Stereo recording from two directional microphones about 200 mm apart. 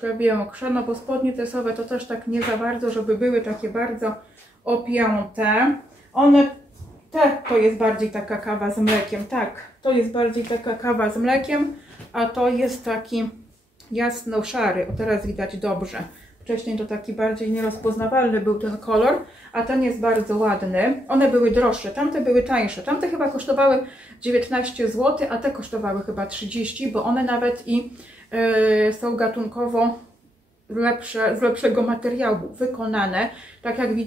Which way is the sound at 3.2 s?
5° right (ahead or behind).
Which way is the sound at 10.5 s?
25° left (ahead or behind).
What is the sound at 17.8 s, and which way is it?
Speech, 10° left (ahead or behind).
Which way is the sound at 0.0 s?
10° right (ahead or behind).